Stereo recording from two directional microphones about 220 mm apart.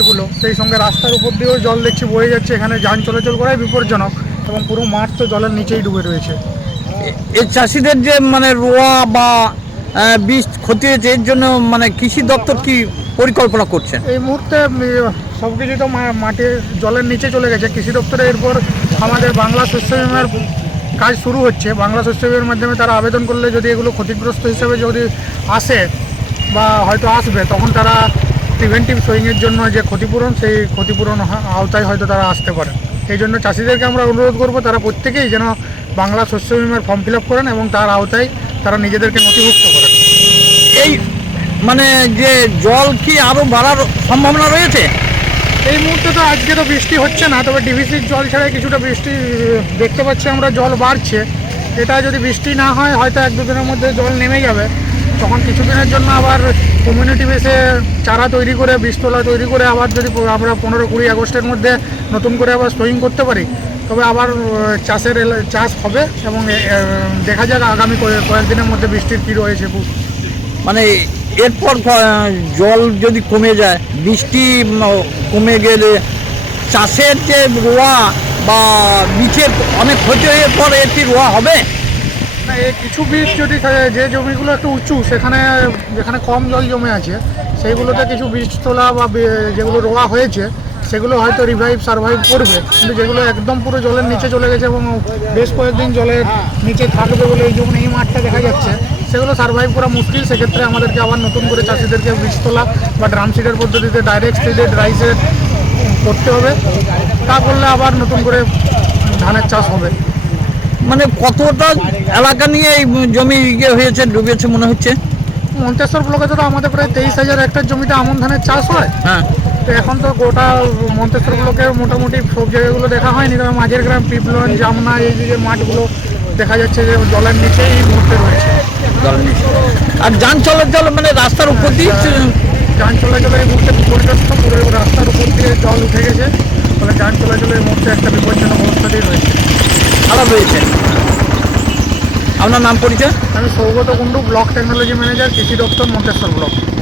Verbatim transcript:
গুলো, সেই সঙ্গে রাস্তার উপর দিয়েও জল দেখছি বয়ে যাচ্ছে। এখানে যান চলাচল করাই বিপজ্জনক এবং পুরো মাঠ তো জলের নিচেই ডুবে রয়েছে। এই চাষিদের যে মানে রোয়া বা বীজ ক্ষতি হয়েছে, এর জন্য মানে কৃষি দপ্তর কি পরিকল্পনা করছেন? এই মুহূর্তে সব কিছু তো মাটির জলের নিচে চলে গেছে। কৃষি দপ্তরে এরপর আমাদের বাংলা শস্য বিমার কাজ শুরু হচ্ছে। বাংলা শস্য বিমার মাধ্যমে তারা আবেদন করলে যদি এগুলো ক্ষতিগ্রস্ত হিসেবে যদি আসে বা হয়তো আসবে, তখন তারা প্রিভেন্টিভ সোয়িংয়ের জন্য যে ক্ষতিপূরণ, সেই ক্ষতিপূরণ আওতায় হয়তো তারা আসতে পারে। এই জন্য চাষিদেরকে আমরা অনুরোধ করব তারা প্রত্যেকেই যেন বাংলা শস্য বিমার ফর্ম ফিল আপ করেন এবং তার আওতায় তারা নিজেদেরকে নথিভুক্ত করেন। এই মানে যে জল কি আরও বাড়ার সম্ভাবনা রয়েছে? এই মুহূর্তে তো আজকে তো বৃষ্টি হচ্ছে না, তবে ডিভিসির জল ছাড়াই কিছুটা বৃষ্টি দেখতে পাচ্ছি আমরা, জল বাড়ছে। এটা যদি বৃষ্টি না হয় হয়তো এক দুদিনের মধ্যে জল নেমে যাবে। তখন কিছুদিনের জন্য আবার কমিউনিটি বেসে চারা তৈরি করে, বীজতলা তৈরি করে আবার যদি আমরা পনেরো কুড়ি আগস্টের মধ্যে নতুন করে আবার সোয়িং করতে পারি, তবে আবার চাষের চাষ হবে এবং দেখা যাক আগামী কয়েকদিনের মধ্যে বৃষ্টির কী রয়েছে। মানে এরপর জল যদি কমে যায়, বৃষ্টি কমে গেলে চাষের যে রোয়া বা বীজের অনেক ক্ষতি হয়ে পরে এটি রোয়া হবে না। এই কিছু বীজ যদি যে জমিগুলো একটু উঁচু, সেখানে যেখানে কম জল জমে আছে, সেইগুলোতে কিছু বীজ তোলা বা যেগুলো রোয়া হয়েছে সেগুলো হয়তো রিভাইভ সার্ভাইভ করবে। কিন্তু যেগুলো একদম পুরো জলের নিচে চলে গেছে এবং বেশ কয়েকদিন জলের নিচে থাকবে বলে এই যখন এই মাঠটা দেখা যাচ্ছে, সেগুলো সার্ভাইভ করা মুশকিল। সেক্ষেত্রে আমাদেরকে আবার নতুন করে চাষিদেরকে বীজ তোলা বা ড্রাম সিডের পদ্ধতিতে ডাইরেক্ট সিডে ড্রাই সিড করতে হবে। তা করলে আবার নতুন করে ধানের চাষ হবে। মানে কতটা এলাকা নিয়ে এই জমি ইয়ে হয়েছে, ডুবেছে মনে হচ্ছে? মন্তেশ্বর ব্লকে তো আমাদের প্রায় তেইশ হাজার হেক্টর জমিতে আমন ধানের চাষ হয়। হ্যাঁ, তো এখন তো গোটা মন্তেশ্বর ব্লকে মোটামুটি সব জায়গাগুলো দেখা হয়নি, তবে মাঝের গ্রাম, পিপলন, জামনা, এই দিকের মাঠগুলো দেখা যাচ্ছে যে জলের নিচে এই মুহূর্তে রয়েছে। জলের নিচে আর যান চলাচল মানে রাস্তার উপর দিয়ে যান চলাচল এই মুহূর্তে বিপর্যস্ত। পুরো রাস্তার উপর দিয়ে জল উঠে গেছে, ফলে যান চলাচলের এই মুহূর্তে একটা বিপজ্জনক অবস্থাতেই রয়েছে, খারাপ হয়েছে। আপনার নাম পরিচয়? আমি Saugata Kundu, block technology manager, কৃষি দপ্তর, মন্তেশ্বর ব্লক।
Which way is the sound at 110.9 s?
10° right (ahead or behind).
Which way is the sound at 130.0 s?
Centre (ahead or behind).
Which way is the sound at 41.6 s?
10° right (ahead or behind).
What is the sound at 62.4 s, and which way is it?
Speech, centre (ahead or behind).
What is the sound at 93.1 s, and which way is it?
Speech, 5° left (ahead or behind).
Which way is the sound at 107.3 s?
Centre (ahead or behind).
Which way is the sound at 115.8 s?
5° left (ahead or behind).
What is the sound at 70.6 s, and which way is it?
Speech, 10° right (ahead or behind).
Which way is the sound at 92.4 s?
15° right (ahead or behind).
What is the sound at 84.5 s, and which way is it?
Speech, 5° left (ahead or behind).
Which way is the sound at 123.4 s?
5° left (ahead or behind).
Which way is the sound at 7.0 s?
15° left (ahead or behind).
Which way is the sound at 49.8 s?
Centre (ahead or behind).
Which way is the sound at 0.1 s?
5° left (ahead or behind).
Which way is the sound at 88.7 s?
Centre (ahead or behind).